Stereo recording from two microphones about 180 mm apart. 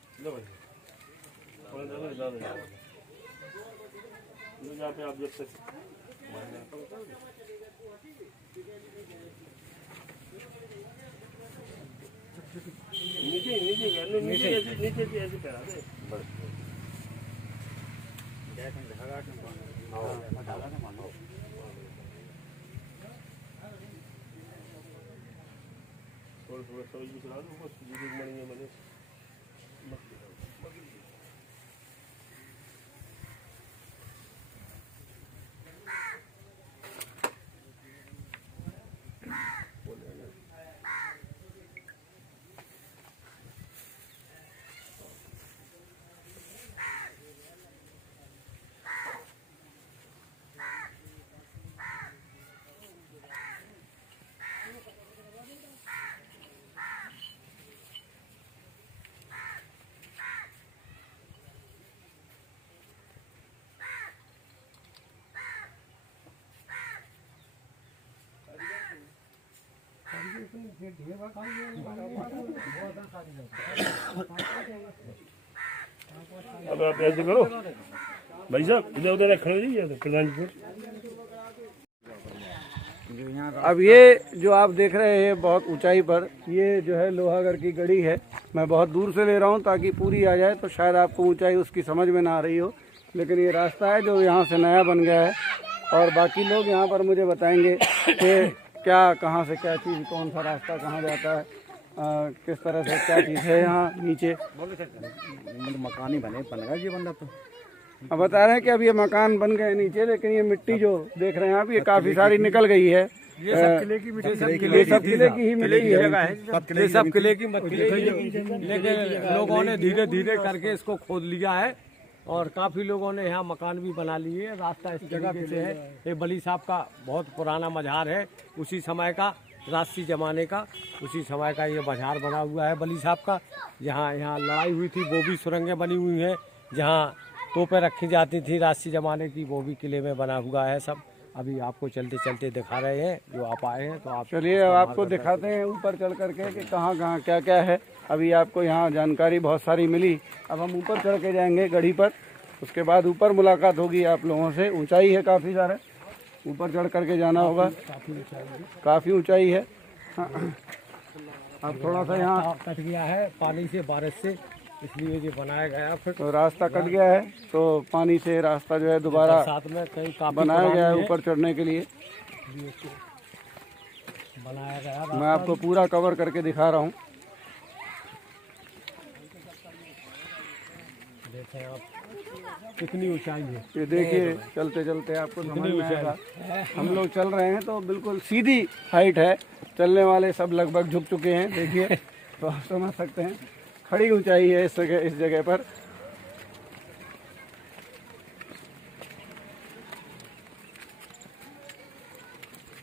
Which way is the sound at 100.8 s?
Centre (ahead or behind).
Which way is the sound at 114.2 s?
25° right (ahead or behind).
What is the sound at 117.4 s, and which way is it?
A man's voice, 70° left (ahead or behind).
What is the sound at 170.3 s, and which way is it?
Speech, centre (ahead or behind).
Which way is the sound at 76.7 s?
35° left (ahead or behind).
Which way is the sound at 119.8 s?
20° left (ahead or behind).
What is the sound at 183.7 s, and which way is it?
Speech, 5° right (ahead or behind).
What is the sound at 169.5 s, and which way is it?
Speech, 40° left (ahead or behind).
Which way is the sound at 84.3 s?
10° right (ahead or behind).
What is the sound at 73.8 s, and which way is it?
Speech, 35° left (ahead or behind).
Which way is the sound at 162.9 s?
50° left (ahead or behind).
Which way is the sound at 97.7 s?
25° left (ahead or behind).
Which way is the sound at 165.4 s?
75° left (ahead or behind).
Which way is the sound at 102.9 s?
65° left (ahead or behind).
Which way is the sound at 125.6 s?
20° left (ahead or behind).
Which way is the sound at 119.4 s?
30° left (ahead or behind).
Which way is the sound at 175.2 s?
Centre (ahead or behind).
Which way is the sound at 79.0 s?
35° right (ahead or behind).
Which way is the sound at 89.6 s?
15° right (ahead or behind).